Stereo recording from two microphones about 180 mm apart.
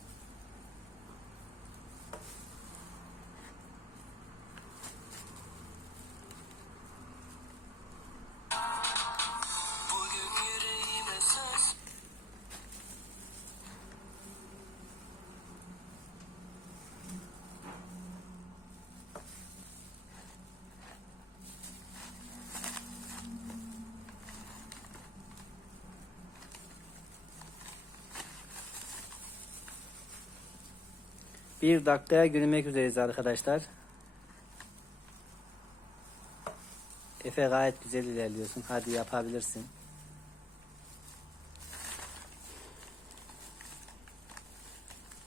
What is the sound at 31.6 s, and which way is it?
Speech, 10° left (ahead or behind).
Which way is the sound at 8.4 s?
10° left (ahead or behind).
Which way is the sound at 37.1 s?
10° left (ahead or behind).